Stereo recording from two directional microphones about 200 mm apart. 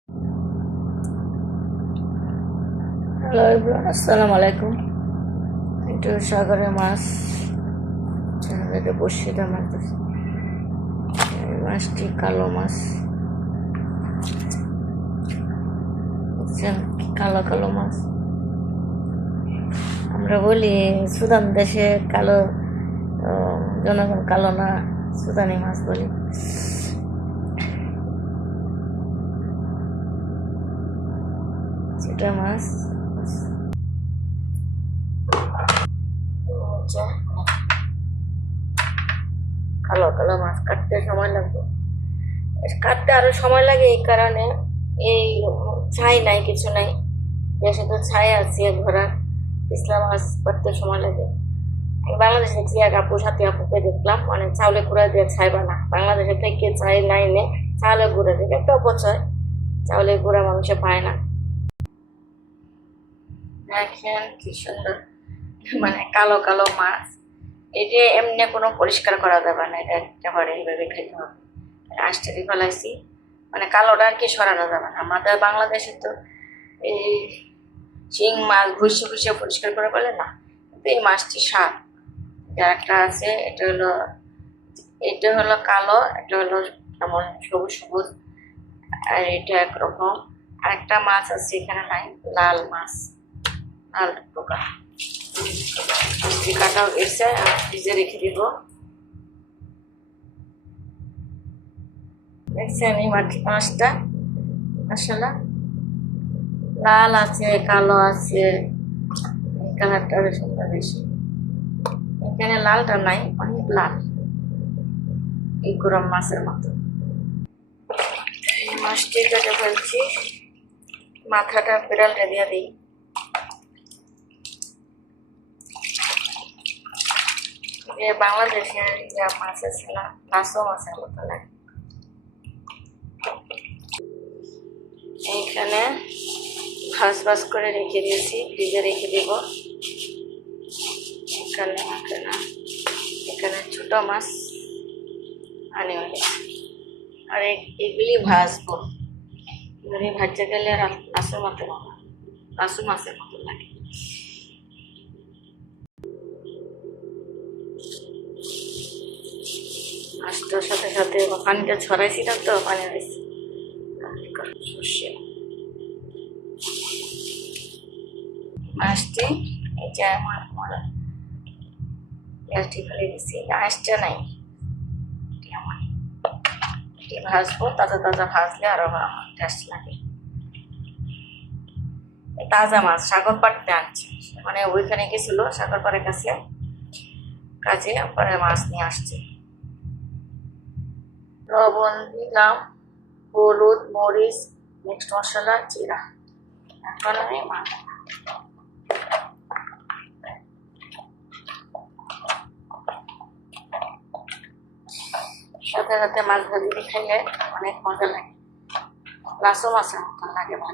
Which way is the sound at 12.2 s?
10° right (ahead or behind).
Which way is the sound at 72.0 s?
5° left (ahead or behind).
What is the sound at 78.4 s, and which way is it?
A woman's voice, centre (ahead or behind).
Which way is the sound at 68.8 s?
Centre (ahead or behind).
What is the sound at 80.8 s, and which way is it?
A woman's voice, centre (ahead or behind).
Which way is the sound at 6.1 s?
15° right (ahead or behind).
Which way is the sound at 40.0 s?
Centre (ahead or behind).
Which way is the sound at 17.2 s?
15° right (ahead or behind).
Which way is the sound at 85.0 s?
Centre (ahead or behind).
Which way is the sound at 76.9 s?
20° right (ahead or behind).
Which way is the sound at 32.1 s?
20° right (ahead or behind).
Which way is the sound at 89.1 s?
Centre (ahead or behind).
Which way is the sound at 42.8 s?
10° right (ahead or behind).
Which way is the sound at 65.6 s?
5° left (ahead or behind).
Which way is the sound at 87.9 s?
25° right (ahead or behind).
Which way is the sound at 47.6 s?
15° right (ahead or behind).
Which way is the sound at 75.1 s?
Centre (ahead or behind).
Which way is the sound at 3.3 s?
10° right (ahead or behind).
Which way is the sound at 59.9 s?
10° right (ahead or behind).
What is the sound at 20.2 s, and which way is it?
A woman's voice, 10° right (ahead or behind).